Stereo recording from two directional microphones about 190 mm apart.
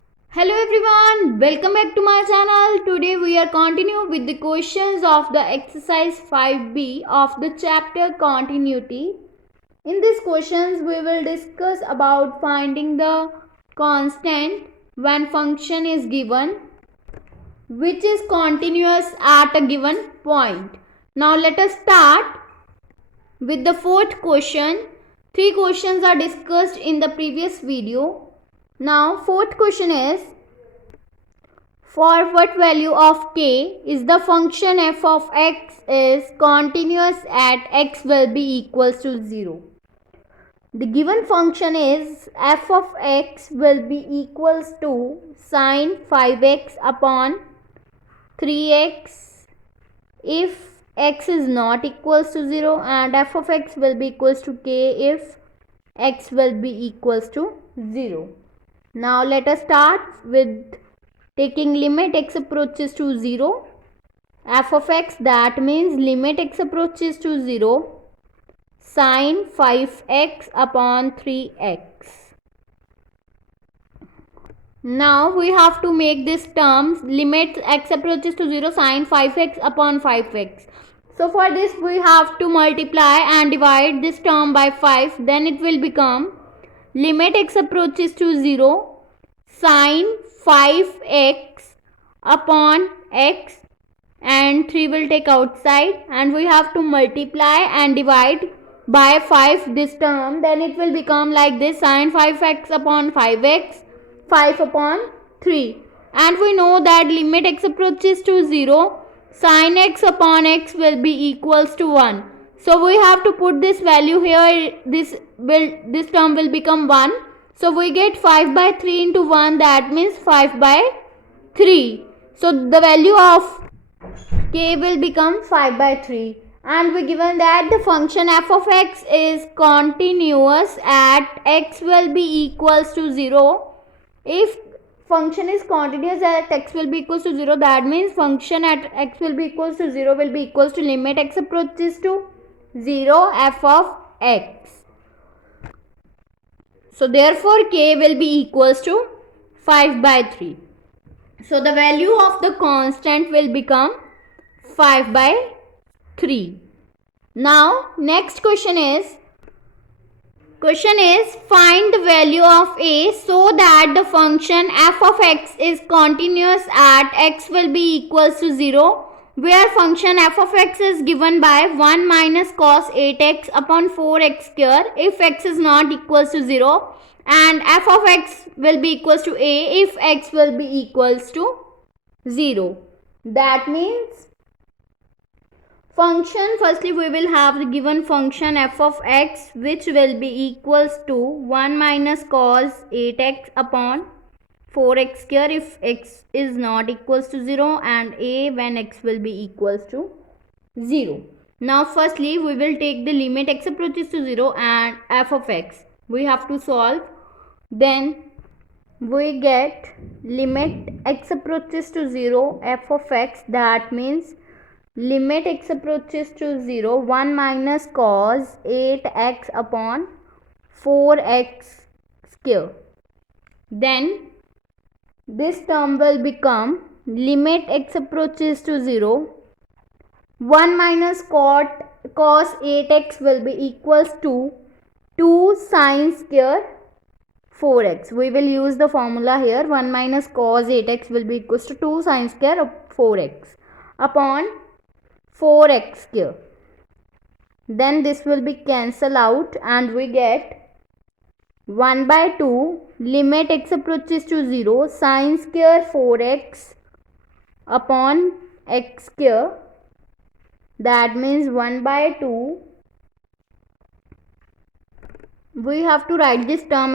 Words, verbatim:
Hello everyone, welcome back to my channel. Today we are continuing with the questions of the exercise five B of the chapter continuity. In these questions we will discuss about finding the constant when function is given which is continuous at a given point. Now let us start with the fourth question. Three questions are discussed in the previous video. Now fourth question is, for what value of k is the function f of x is continuous at x will be equals to zero. The given function is f of x will be equals to sine five x upon three x if x is not equals to zero, and f of x will be equals to k if x will be equals to zero. Now let us start with taking limit x approaches to zero. F of x, that means limit x approaches to zero, sine five x upon three x. Now we have to make this terms limit x approaches to zero, sine five x upon five x. So for this we have to multiply and divide this term by five. Then it will become limit x approaches to zero, sine five x upon x, and three will take outside and we have to multiply and divide by five this term. Then it will become like this, sine five x upon five x, five upon three. And we know that limit x approaches to zero, sine x upon x will be equals to one. So we have to put this value here. This will this term will become one. So we get five by three into one, that means five by three. So the value of k will become five by three. And we given that the function f of x is continuous at x will be equals to zero. If function is continuous at x will be equals to zero, that means function at x will be equals to zero will be equals to limit x approaches to zero f of x. So therefore k will be equals to five by three. So the value of the constant will become five by three. Now next question is, question is find the value of a so that the function f of x is continuous at x will be equals to zero, where function f of x is given by one minus cos eight x upon four x square if x is not equals to zero, and f of x will be equals to a if x will be equals to zero. That means function, firstly we will have the given function f of x which will be equals to one minus cos eight x upon four x square if x is not equals to zero, and a when x will be equals to zero. Now firstly we will take the limit x approaches to zero and f of x we have to solve. Then we get limit x approaches to zero f of x, that means limit x approaches to zero, one minus cos eight x upon four x square. Then this term will become limit x approaches to zero, one minus cot cos eight x will be equals to two sine square four x. We will use the formula here, one minus cos eight x will be equals to two sine square of four x upon four x square. Then this will be cancel out and we get one by two limit x approaches to zero, sine square four x upon x square, that means one by two. We have to write this term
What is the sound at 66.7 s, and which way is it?
A woman's voice, 25° right (ahead or behind).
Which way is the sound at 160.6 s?
35° right (ahead or behind).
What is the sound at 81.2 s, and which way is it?
A woman's voice, 15° right (ahead or behind).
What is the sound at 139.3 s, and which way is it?
A woman's voice, 10° right (ahead or behind).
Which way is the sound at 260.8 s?
20° right (ahead or behind).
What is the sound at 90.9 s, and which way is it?
A woman's voice, 30° right (ahead or behind).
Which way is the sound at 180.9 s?
30° right (ahead or behind).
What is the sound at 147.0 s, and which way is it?
A woman's voice, 25° right (ahead or behind).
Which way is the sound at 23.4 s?
20° right (ahead or behind).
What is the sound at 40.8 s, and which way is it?
A woman's voice, 20° right (ahead or behind).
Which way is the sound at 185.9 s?
20° right (ahead or behind).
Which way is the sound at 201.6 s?
35° right (ahead or behind).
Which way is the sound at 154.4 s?
30° right (ahead or behind).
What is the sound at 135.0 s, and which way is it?
A woman's voice, 10° right (ahead or behind).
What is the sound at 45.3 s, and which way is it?
A woman's voice, 20° right (ahead or behind).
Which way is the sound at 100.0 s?
15° right (ahead or behind).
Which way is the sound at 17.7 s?
20° right (ahead or behind).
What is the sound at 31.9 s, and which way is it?
A woman's voice, 20° right (ahead or behind).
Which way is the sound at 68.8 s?
30° right (ahead or behind).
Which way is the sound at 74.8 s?
20° right (ahead or behind).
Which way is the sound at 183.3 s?
20° right (ahead or behind).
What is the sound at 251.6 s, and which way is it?
A woman's voice, 20° right (ahead or behind).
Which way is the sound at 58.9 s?
20° right (ahead or behind).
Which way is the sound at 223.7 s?
30° right (ahead or behind).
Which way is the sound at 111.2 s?
30° right (ahead or behind).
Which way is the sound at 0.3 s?
30° right (ahead or behind).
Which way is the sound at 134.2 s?
30° right (ahead or behind).